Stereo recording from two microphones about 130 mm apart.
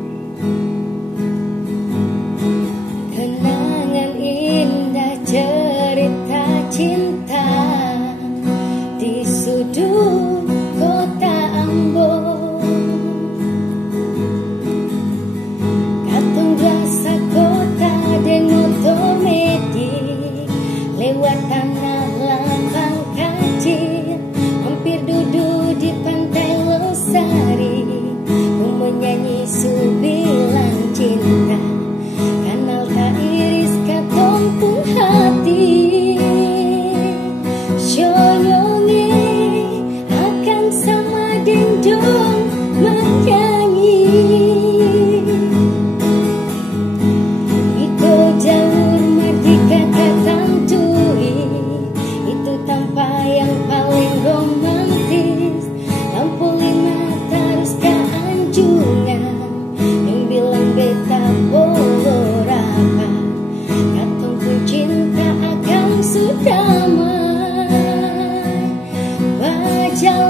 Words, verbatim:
Kenangan indah cerita cinta di sudut kota Ambon. Katong rasa kota denut medik lewat tanah lapang kecil, hampir duduk di pantai Losari, ku menyanyi subilan cinta. Kanal tak iris katong pun hati, shoyonge akan sama dendong menyanyi. Itu jalur merdeka katang tui, itu tanpa yang paling romantis. Lampu lima terus ke Anjungan, yang bilang beta bolor apa. Katong pun cinta akan sudah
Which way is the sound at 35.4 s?
55° left (ahead or behind).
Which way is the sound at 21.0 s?
60° left (ahead or behind).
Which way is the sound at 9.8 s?
55° left (ahead or behind).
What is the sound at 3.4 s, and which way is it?
Music, 60° left (ahead or behind).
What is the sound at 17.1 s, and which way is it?
Music, 60° left (ahead or behind).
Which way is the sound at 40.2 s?
60° left (ahead or behind).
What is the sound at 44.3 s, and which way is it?
Music, 55° left (ahead or behind).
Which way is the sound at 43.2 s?
55° left (ahead or behind).